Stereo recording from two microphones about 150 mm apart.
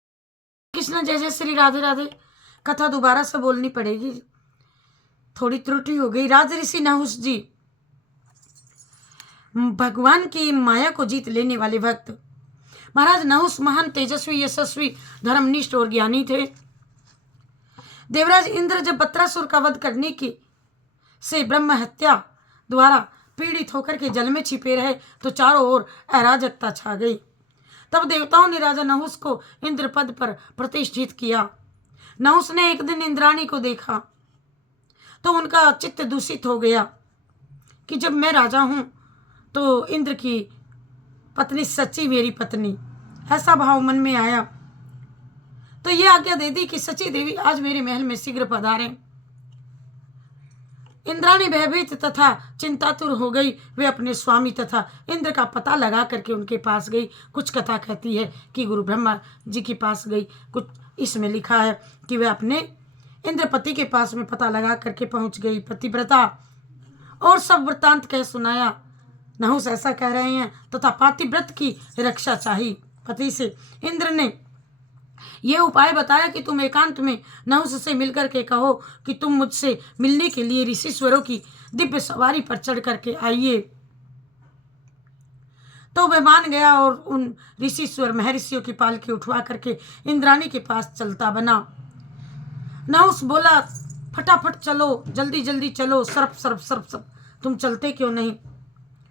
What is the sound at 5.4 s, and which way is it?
A woman's voice, 15° right (ahead or behind).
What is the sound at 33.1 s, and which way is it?
Speech, 20° right (ahead or behind).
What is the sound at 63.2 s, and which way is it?
A woman's voice, 20° right (ahead or behind).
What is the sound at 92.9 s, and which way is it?
Speech, 15° right (ahead or behind).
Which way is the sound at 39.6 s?
20° right (ahead or behind).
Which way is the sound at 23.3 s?
20° right (ahead or behind).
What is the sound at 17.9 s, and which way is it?
A woman's voice, 20° right (ahead or behind).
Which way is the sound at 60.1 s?
20° right (ahead or behind).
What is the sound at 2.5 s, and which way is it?
A woman's voice, 15° right (ahead or behind).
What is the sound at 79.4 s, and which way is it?
Speech, 20° right (ahead or behind).